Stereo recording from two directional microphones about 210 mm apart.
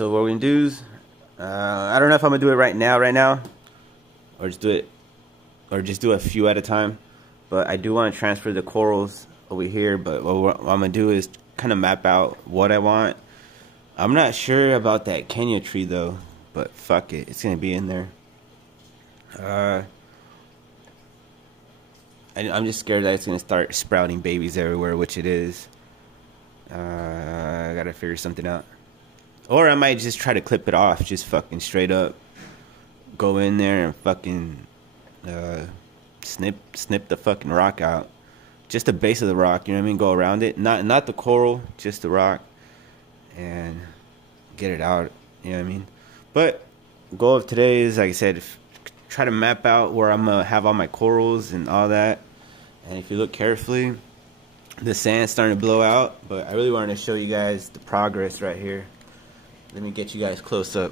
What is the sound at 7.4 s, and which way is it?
Speech, 10° right (ahead or behind).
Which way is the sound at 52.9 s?
25° right (ahead or behind).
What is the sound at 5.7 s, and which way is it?
Speech, 40° right (ahead or behind).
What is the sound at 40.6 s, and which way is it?
Speech, 35° right (ahead or behind).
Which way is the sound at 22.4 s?
30° right (ahead or behind).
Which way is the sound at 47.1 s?
20° right (ahead or behind).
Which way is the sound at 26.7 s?
55° right (ahead or behind).